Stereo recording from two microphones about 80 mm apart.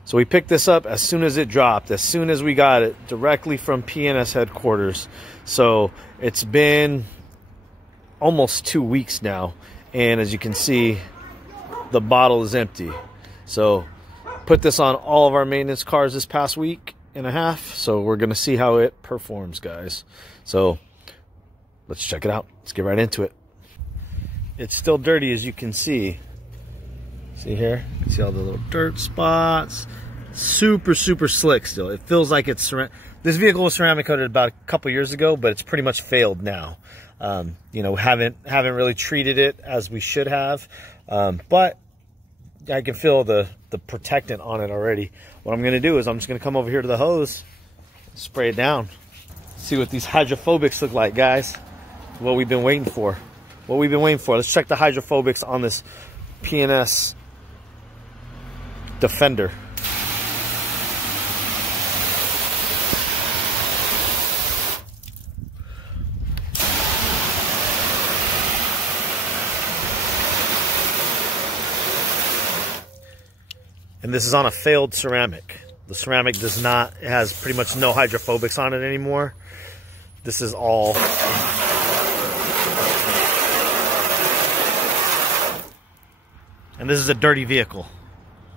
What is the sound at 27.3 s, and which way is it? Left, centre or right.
A man's voice, right.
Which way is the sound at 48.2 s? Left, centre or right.
Centre.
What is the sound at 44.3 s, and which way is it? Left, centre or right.
Speech, right.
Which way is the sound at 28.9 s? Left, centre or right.
Centre.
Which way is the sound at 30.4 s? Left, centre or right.
Centre.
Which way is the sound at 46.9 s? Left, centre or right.
Right.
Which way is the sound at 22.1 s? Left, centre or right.
Centre.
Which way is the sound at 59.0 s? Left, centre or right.
Right.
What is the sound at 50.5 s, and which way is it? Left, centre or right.
Speech, right.